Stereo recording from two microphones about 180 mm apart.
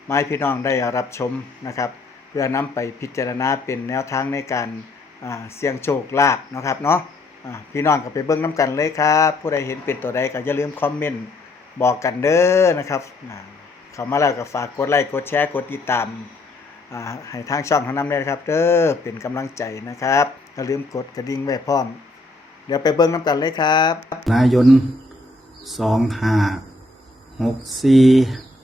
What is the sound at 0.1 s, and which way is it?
Speech, 15° left (ahead or behind).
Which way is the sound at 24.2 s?
Centre (ahead or behind).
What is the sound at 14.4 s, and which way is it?
Speech, 15° left (ahead or behind).